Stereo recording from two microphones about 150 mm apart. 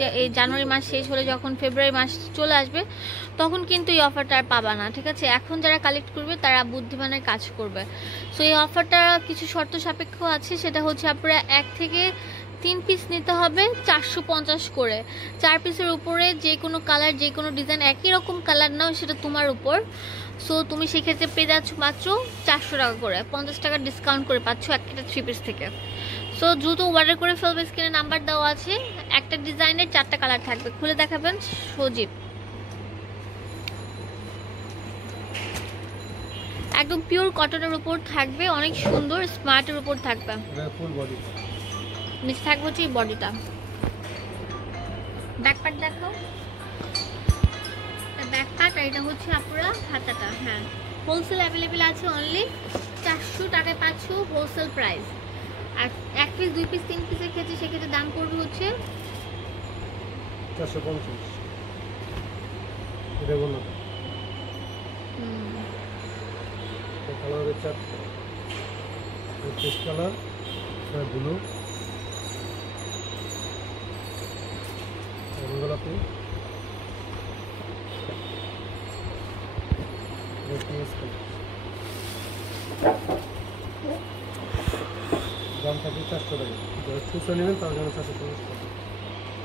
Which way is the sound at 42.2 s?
5° right (ahead or behind).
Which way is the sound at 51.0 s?
35° right (ahead or behind).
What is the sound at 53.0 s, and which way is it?
A woman's voice, 90° right.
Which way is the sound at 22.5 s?
15° left (ahead or behind).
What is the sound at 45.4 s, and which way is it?
A woman's voice, 65° right (ahead or behind).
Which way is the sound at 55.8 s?
65° right (ahead or behind).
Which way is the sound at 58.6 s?
65° right (ahead or behind).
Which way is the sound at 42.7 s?
20° right (ahead or behind).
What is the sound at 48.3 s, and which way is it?
Speech, 70° right (ahead or behind).